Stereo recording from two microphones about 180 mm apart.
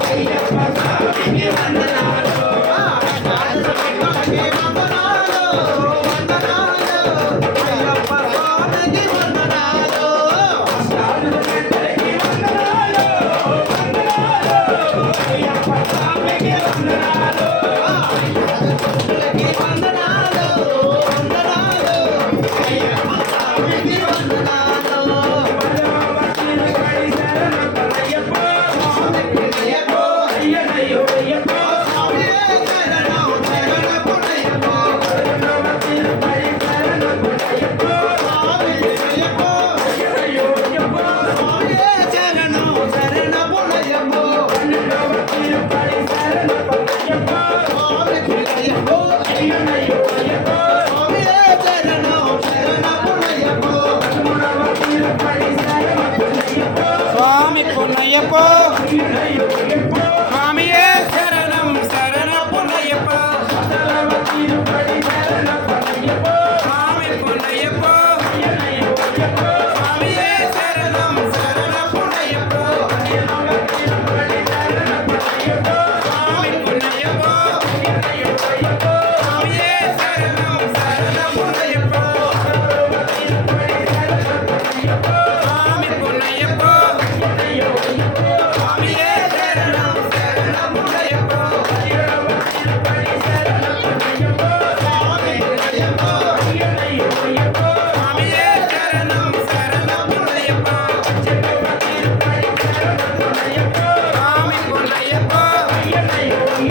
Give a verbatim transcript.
స్వామి పున్నయ్యప్ప స్వామియే శరణం శరణ పున్నయ్యప్ప స్వామి పున్నయ్యప్ప స్వామియే శరణం శరణ పున్నయ్యప్ప స్వామి పున్నయ్యప్ప స్వామియే శరణం శరణ పున్నయ్యప్ప స్వామి పున్నయ్యప్ప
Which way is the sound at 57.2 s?
25° right (ahead or behind).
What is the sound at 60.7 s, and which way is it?
Music, 15° left (ahead or behind).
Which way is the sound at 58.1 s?
25° right (ahead or behind).